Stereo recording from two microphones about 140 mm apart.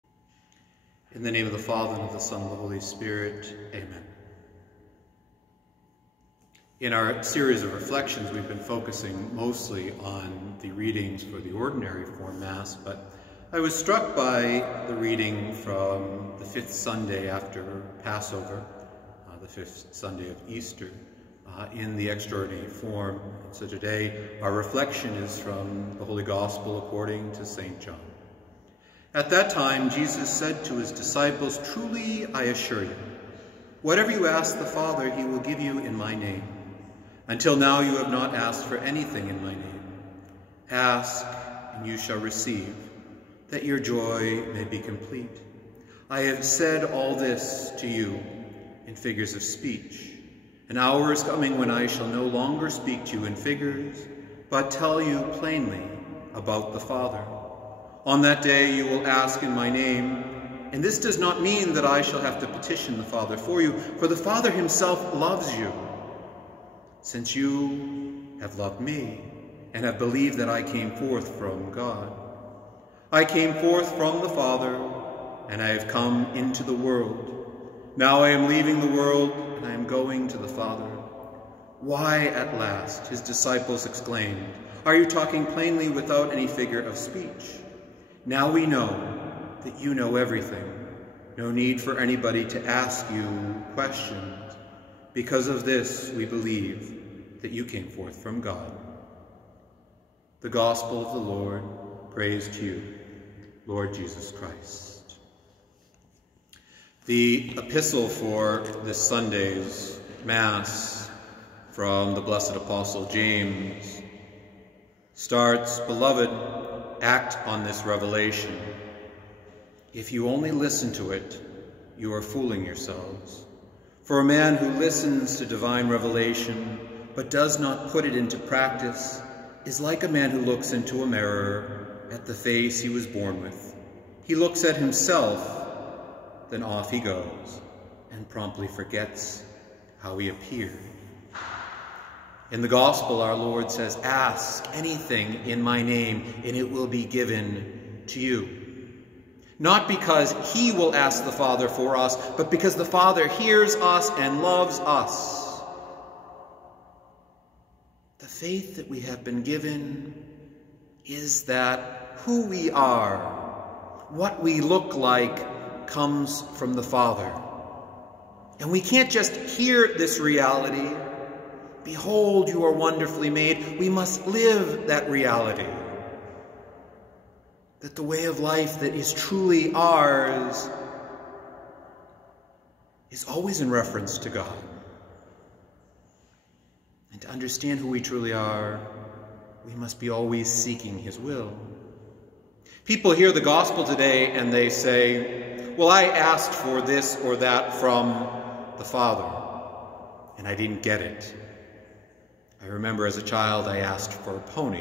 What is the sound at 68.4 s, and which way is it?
A man's voice, 15° right (ahead or behind).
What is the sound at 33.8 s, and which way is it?
A man's voice, 15° right (ahead or behind).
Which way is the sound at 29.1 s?
15° right (ahead or behind).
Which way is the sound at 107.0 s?
20° right (ahead or behind).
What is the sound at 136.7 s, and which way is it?
A man's voice, 20° right (ahead or behind).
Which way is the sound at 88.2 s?
15° right (ahead or behind).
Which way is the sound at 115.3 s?
20° right (ahead or behind).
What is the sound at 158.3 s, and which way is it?
A man's voice, 20° right (ahead or behind).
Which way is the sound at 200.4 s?
20° right (ahead or behind).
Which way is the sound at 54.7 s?
15° right (ahead or behind).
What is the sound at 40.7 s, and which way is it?
A man's voice, 15° right (ahead or behind).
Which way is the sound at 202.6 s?
20° right (ahead or behind).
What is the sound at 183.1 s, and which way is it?
A man's voice, 20° right (ahead or behind).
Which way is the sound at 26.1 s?
15° right (ahead or behind).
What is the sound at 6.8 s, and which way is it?
A man's voice, 15° right (ahead or behind).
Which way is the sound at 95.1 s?
15° right (ahead or behind).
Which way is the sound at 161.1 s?
20° right (ahead or behind).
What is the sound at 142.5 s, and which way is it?
A man's voice, 20° right (ahead or behind).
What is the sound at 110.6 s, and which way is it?
A man's voice, 45° right (ahead or behind).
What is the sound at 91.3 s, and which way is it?
A man's voice, 20° right (ahead or behind).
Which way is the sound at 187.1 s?
20° right (ahead or behind).